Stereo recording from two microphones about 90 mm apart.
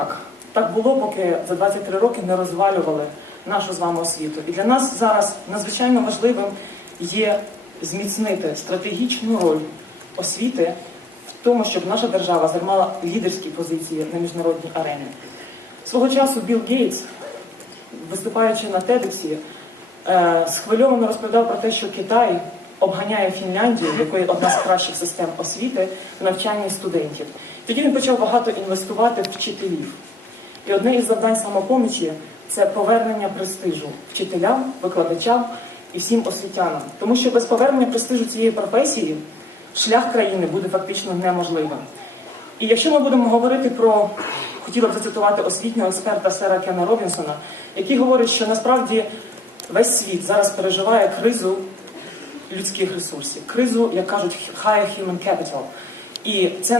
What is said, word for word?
Так, так було, поки за двадцять три роки не розвалювали нашу з вами освіту. І для нас зараз надзвичайно важливим є зміцнити стратегічну роль освіти в тому, щоб наша держава займала лідерські позиції на міжнародній арені. Свого часу Білл Гейтс, виступаючи на тедексі, схвильовано розповідав про те, що Китай обганяє Фінляндію, в якої одна з кращих систем освіти, в навчанні студентів. Тоді він почав багато інвестувати в вчителів. І одне із завдань самопомічі – це повернення престижу вчителям, викладачам і всім освітянам. Тому що без повернення престижу цієї професії шлях країни буде фактично неможливим. І якщо ми будемо говорити про, хотіла б зацитувати освітнього експерта сера Кена Робінсона, який говорить, що насправді весь світ зараз переживає кризу людських ресурсів, кризу, як кажуть, higher human capital. І це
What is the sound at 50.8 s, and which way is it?
Speech, 35° right (ahead or behind).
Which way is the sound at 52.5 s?
30° right (ahead or behind).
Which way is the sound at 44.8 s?
35° right (ahead or behind).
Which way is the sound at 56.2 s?
30° right (ahead or behind).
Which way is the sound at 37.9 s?
25° right (ahead or behind).